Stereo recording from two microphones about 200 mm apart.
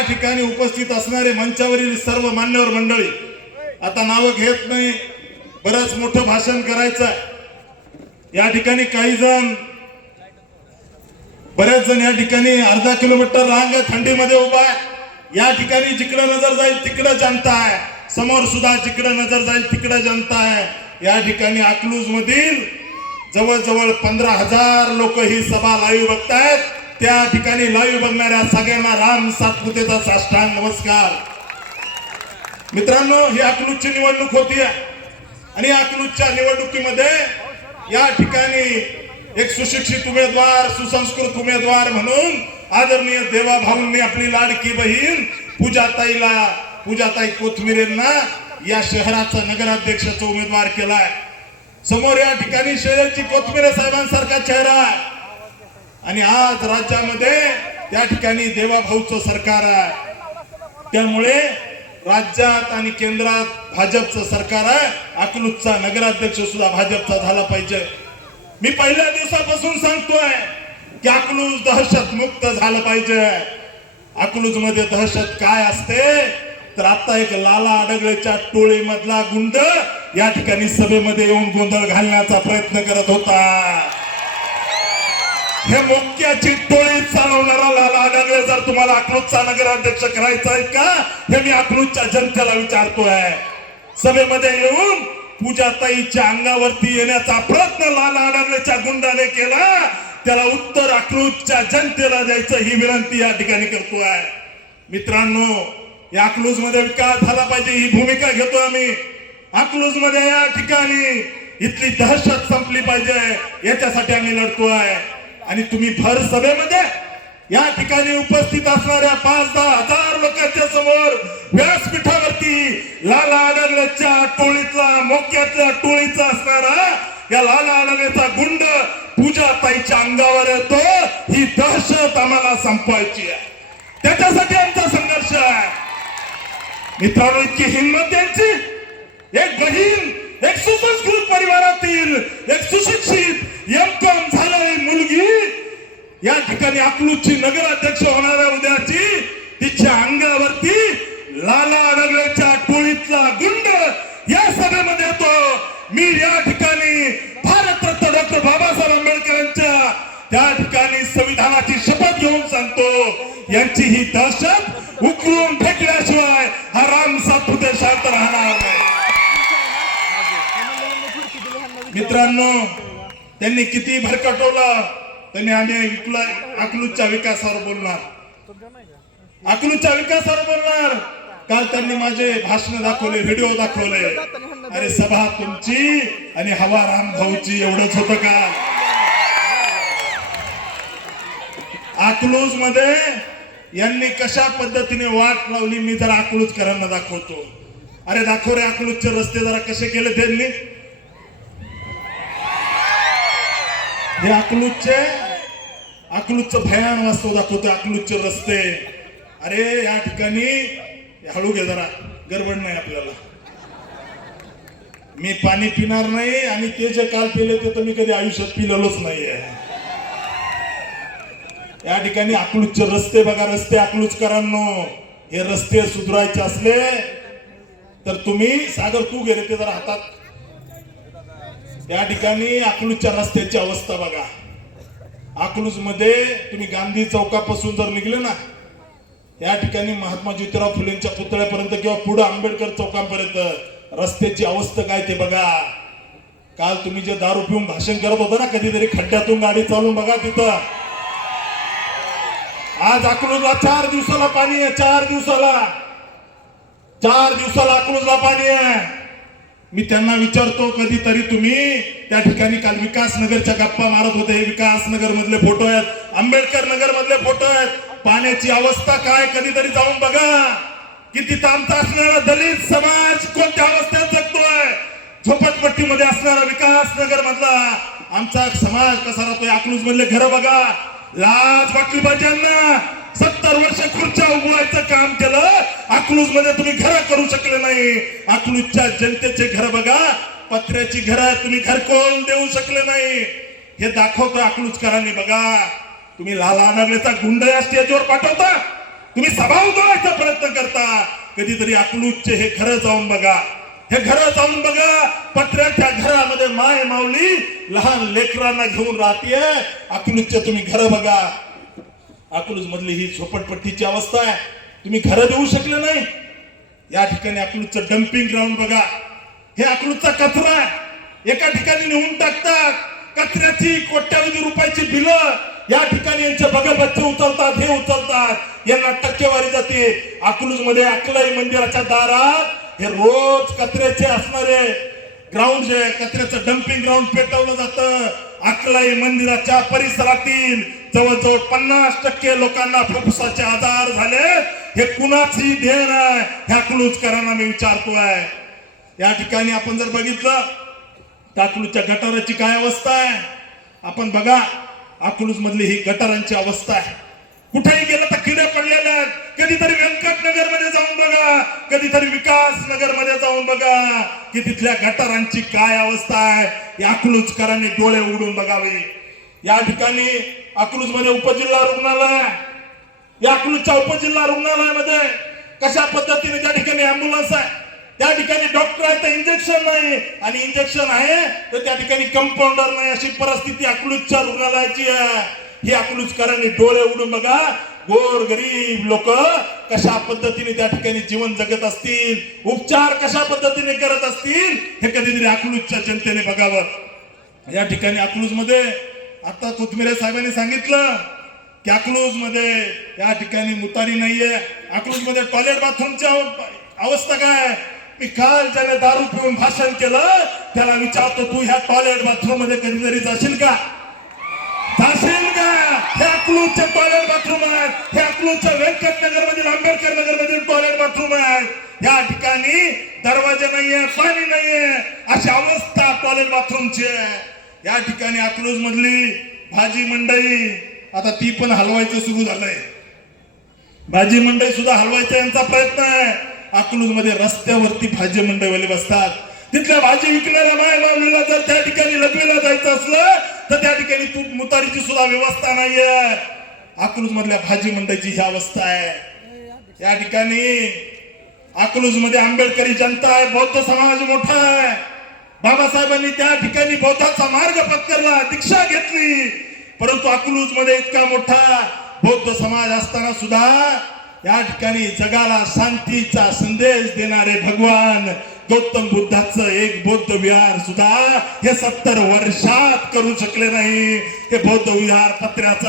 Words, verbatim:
ठिकाणी उपस्थित असणारे मंचावरील सर्व मान्यवर मंडळी, आता नाव घेत नाही, बरंच मोठं भाषण करायचं आहे। या ठिकाणी काही जण बरेच जण या ठिकाणी अर्धा किलोमीटर रांग थंडीमध्ये उभा आहे। या ठिकाणी जिकडे नजर जाईल तिकडे जनता आहे, समोर सुद्धा जिकडे नजर जाईल तिकडे जनता आहे। या ठिकाणी अकलूज मधील जवळजवळ पंधरा हजार लोक ही सभा लाईव्ह बघतायत। त्या ठिकाणी लाईव्ह बघणाऱ्या सगळ्यांना राम सातपुतेचा साष्टांग नमस्कार। मित्रांनो, ही अकलूजची निवडणूक होती आणि अकलूजच्या निवडणुकीमध्ये या ठिकाणी एक सुशिक्षित उमेदवार, सुसंस्कृत उमेदवार म्हणून आदरणीय देवा भाऊंनी आपली लाडकी बहीण पूजाताईला पूजाताई कोथमिरेंना या शहराचा नगराध्यक्षाचा उमेदवार केलाय। समोर या ठिकाणी शहराची कोथमिरे साहेबांसारखा चेहरा आहे आणि आज राज्यामध्ये त्या ठिकाणी देवा भाऊचं सरकार आहे। त्यामुळे राज्यात आणि केंद्रात भाजपचं सरकार आहे। अकलूजचा नगराध्यक्ष सुद्धा भाजपचा झाला पाहिजे। मी पहिल्या दिवसापासून सांगतोय की अकलूज दहशत मुक्त झालं पाहिजे। अकलूज मध्ये दहशत काय असते तर आता एक लाला आडगळेच्या टोळी मधला गुंड या ठिकाणी सभेमध्ये येऊन गोंधळ घालण्याचा प्रयत्न करत होता। हे मोक्याची टोळी चालवणारा लाला आडगळे जर तुम्हाला अकलूजचा नगराध्यक्ष करायचा आहे का हे मी अकलूजच्या जनतेला विचारतोय। सभेमध्ये येऊन पूजाताईच्या अंगावरती येण्याचा प्रयत्न लाला आडगळेच्या गुंडाने केला, त्याला उत्तर अकलूजच्या जनतेला द्यायचं ही विनंती या ठिकाणी करतोय। मित्रांनो, या अकलूज मध्ये विकास झाला पाहिजे ही भूमिका घेतो आम्ही। अकलूज मध्ये या ठिकाणी इथली दहशत संपली पाहिजे याच्यासाठी आम्ही लढतोय। आणि तुम्ही भर सभेमध्ये या ठिकाणी उपस्थित असणाऱ्या पाच दहा हजार लोकांच्या समोर व्यासपीठावरती लाला आडगळेच्या टोळीतला मोक्याच्या टोळीचा असणारा या लाला आडगळेचा गुंड पूजाताईच्या अंगावर येतो, ही दहशत आम्हाला संपवायची आहे। त्याच्यासाठी आमचा संघर्ष आहे। मित्रांनो, इतकी हिंमत त्यांची, एक बहीण, एक सुसंस्कृत परिवारातील एक सुशिक्षित एम कॉम झालेली मुलगी या ठिकाणी अकलूजची नगराध्यक्ष होणाऱ्या उद्याची तिच्या अंगावरती लाला आडगळेच्या टोळीतला गुंड या सभेमध्ये येतो। मी या ठिकाणी भारतरत्न डॉक्टर बाबासाहेब आंबेडकरांच्या त्या ठिकाणी संविधानाची शपथ घेऊन सांगतो, यांची ही दहशत उकळून फेकल्याशिवाय हा राम सातपुते शांत राहणार नाही। मित्रांनो, त्यांनी किती भरकटवलं त्यांनी आम्ही अकलूजच्या विकासावर बोलणार, अकलूजच्या विकासावर बोलणार। काल त्यांनी माझे भाषण दाखवले, व्हिडिओ दाखवले। अरे सभा तुमची आणि हवा राम भाऊची, एवढंच होतं का? अकलूज मध्ये यांनी कशा पद्धतीने वाट लावली मी जरा अकलूजकरांना दाखवतो। अरे दाखव रे, अकलूजचे रस्ते जरा कसे केले त्यांनी। हे अकलूजचे अकलूजचं भयान वास्तव दाखवतो, अकलूजचे रस्ते। अरे या ठिकाणी हळू घे जरा, गडबड नाही आपल्याला। मी पाणी पिणार नाही आणि ते जे काल पिले ते तर मी कधी आयुष्यात पिलेलोच नाहीये। या ठिकाणी अकलूजचे रस्ते बघा, रस्ते अकलूजकरांनो, हे रस्ते सुधारायचे असले तर तुम्ही सागर तू घे ते जरा हातात। या ठिकाणी अकलूजच्या रस्त्याची अवस्था बघा। अकलूज मध्ये तुम्ही गांधी चौकापासून जर निघले ना, या ठिकाणी महात्मा ज्योतिराव फुलेंच्या पुतळ्यापर्यंत किंवा पुढे आंबेडकर चौकापर्यंत रस्त्याची अवस्था काय ते बघा। काल तुम्ही जे दारू पिऊन भाषण करत होता ना, कधीतरी खड्ड्यातून गाडी चालून बघा तिथं। आज अकलूजला चार दिवसाला पाणी आहे, चार दिवसाला। चार दिवसाला अकलूजला पाणी आहे. मी त्यांना विचारतो कधीतरी तुम्ही त्या ठिकाणी काल विकास नगरच्या गप्पा मारत होते, विकास नगर मधले फोटो आहेत, आंबेडकर नगर मधले फोटो आहेत, पाण्याची अवस्था काय कधीतरी जाऊन बघा. किती तामता असणारा दलित समाज कोणत्या अवस्थेत जगतोय, झोपडपट्टीमध्ये असणारा विकास नगर मधला आमचा समाज कसा राहतोय. अकलूज मधले घर बघा, लाज वाटली पाहिजे यांना. सत्तर वर्ष खुर्च्या उभवायचं काम केलं, अकलूज मध्ये तुम्ही घर करू शकले नाही. अकलूजच्या जनतेचे घर बघा, पत्र्याची घर तुम्ही घरकोल देऊ शकले नाही. हे दाखवतो अकलूजकरांनी. बघा तुम्ही लाला नगरेचा गुंड या स्टेजवर पाठवता, तुम्ही सभा उठवायचा प्रयत्न करता. कधीतरी अकलूजचे हे घर जाऊन बघा, हे घर जाऊन बघा. पत्र्याच्या घरामध्ये माय माऊली लहान लेकरांना घेऊन राहते. अकलूजचे तुम्ही घर बघा. अकलूज मधली ही झोपडपट्टीची अवस्था आहे, तुम्ही घर देऊ शकले नाही. या ठिकाणी अकलूजचं डम्पिंग ग्राउंड बघा, हे अकलूजचा कचरा एका ठिकाणी नेऊन टाकतात. कचऱ्याची कोट्यावधी रुपयाची बिलं या ठिकाणी यांचे बघा बच्चे उचलतात, हे उचलतात, यांना टक्केवारी जाते. अकलूज मध्ये अकलाई मंदिराच्या दारात हे रोज कचऱ्याचे असणारे ग्राउंड जे कचऱ्याचं डम्पिंग ग्राउंड पेटवलं जातं. अकलाई मंदिराच्या परिसरातील जवळजवळ पन्नास टक्के लोकांना फुफ्फुसाचे आजार झाले. हे कुणाची देण आहे, ह्या अकलूजकरांना मी विचारतोय. या ठिकाणी आपण जर बघितलं तर अकलूजच्या गटाराची काय अवस्था आहे आपण बघा. अकलूज मधली ही गटारांची अवस्था आहे. कुठेही गेलं तर किडे पडलेले आहेत. कधीतरी व्यंकटनगर मध्ये जाऊन बघा, कधीतरी विकास नगर मध्ये जाऊन बघा की तिथल्या गटारांची काय अवस्था आहे. या अकलूजकरांनी डोळे उघडून बघावे. या ठिकाणी अकलूज मध्ये उपजिल्हा रुग्णालय, या अकलूजच्या उपजिल्हा रुग्णालयामध्ये कशा पद्धतीने त्या ठिकाणी अँब्युलन्स आहे, त्या ठिकाणी डॉक्टर आहे तर इंजेक्शन नाही, आणि इंजेक्शन आहे तर त्या ठिकाणी कंपाऊंडर नाही. अशी परिस्थिती अकलूजच्या रुग्णालयाची आहे. ही अकलूजकरांनी डोळे उघडून बघा. गोर गरीब लोक कशा पद्धतीने त्या ठिकाणी जीवन जगत असतील, उपचार कशा पद्धतीने करत असतील, हे कधीतरी अकलूजच्या जनतेने बघावं. या ठिकाणी अकलूज मध्ये आता कोथमिरे साहेबांनी सांगितलं की अकलूज मध्ये या ठिकाणी मुतारी नाहीये. अकलूज मध्ये टॉयलेट बाथरूमची अवस्था काय. मी काल ज्याने दारू पिऊन भाषण केलं त्याला विचारतो, तू ह्या टॉयलेट बाथरूम मध्ये कधीतरी जाशील का, जाशील का. हे अकलूजचे टॉयलेट बाथरूम आहेत, हे अकलूजच्या व्यंकटनगर मधील आंबेडकर नगर मधील टॉयलेट बाथरूम आहेत. या ठिकाणी दरवाजे नाहीये, पाणी नाहीये, अशी अवस्था टॉयलेट बाथरूमची आहे. या ठिकाणी अकलूज मधली भाजी मंडई आता ती पण हलवायचं सुरू झालंय. भाजी मंडई सुद्धा हलवायचा यांचा प्रयत्न आहे. अकलूज मध्ये रस्त्यावरती भाजी मंडईवाले बसतात. तिथल्या भाजी विकणाऱ्या माय माऊलीला जर त्या ठिकाणी लपीला जायचं असलं तर त्या ठिकाणी मुतारीची सुद्धा व्यवस्था नाहीये. अकलूज मधल्या भाजी मंडईची ही अवस्था आहे. या ठिकाणी अकलूज मध्ये आंबेडकरी जनता आहे, बौद्ध समाज मोठा आहे. बाबासाहेबांनी त्या ठिकाणी बौद्धाचा मार्ग पत्करला, दीक्षा घेतली. परंतु अकलूज मध्ये इतका मोठा बौद्ध समाज असताना सुद्धा या ठिकाणी जगाला शांतीचा संदेश देणारे भगवान गौतम बुद्धाचं एक बौद्ध विहार सुद्धा हे सत्तर वर्षात करू शकले नाही. हे बौद्ध विहार पत्र्याचं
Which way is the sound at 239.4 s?
30° right (ahead or behind).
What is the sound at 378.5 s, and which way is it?
Speech, 30° right (ahead or behind).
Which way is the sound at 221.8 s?
30° right (ahead or behind).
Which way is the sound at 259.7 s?
35° left (ahead or behind).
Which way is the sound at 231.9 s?
30° right (ahead or behind).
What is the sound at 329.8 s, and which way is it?
A man's voice, 30° right (ahead or behind).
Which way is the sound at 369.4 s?
30° right (ahead or behind).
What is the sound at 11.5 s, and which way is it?
A man's voice, 45° left (ahead or behind).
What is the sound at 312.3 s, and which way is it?
A man's voice, 30° right (ahead or behind).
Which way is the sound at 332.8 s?
30° right (ahead or behind).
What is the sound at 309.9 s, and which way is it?
Music, 30° right (ahead or behind).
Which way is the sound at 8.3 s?
45° left (ahead or behind).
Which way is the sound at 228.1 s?
30° right (ahead or behind).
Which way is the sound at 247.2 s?
30° right (ahead or behind).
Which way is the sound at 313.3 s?
30° right (ahead or behind).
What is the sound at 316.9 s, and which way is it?
Speech, 35° left (ahead or behind).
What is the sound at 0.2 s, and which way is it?
A man's voice, 40° left (ahead or behind).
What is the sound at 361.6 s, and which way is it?
A man's voice, 45° left (ahead or behind).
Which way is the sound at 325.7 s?
25° right (ahead or behind).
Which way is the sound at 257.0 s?
30° right (ahead or behind).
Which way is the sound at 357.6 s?
45° left (ahead or behind).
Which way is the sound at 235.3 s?
30° right (ahead or behind).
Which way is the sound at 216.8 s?
30° right (ahead or behind).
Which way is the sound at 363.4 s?
45° left (ahead or behind).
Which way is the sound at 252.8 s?
30° right (ahead or behind).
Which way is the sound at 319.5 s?
40° left (ahead or behind).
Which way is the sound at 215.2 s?
40° left (ahead or behind).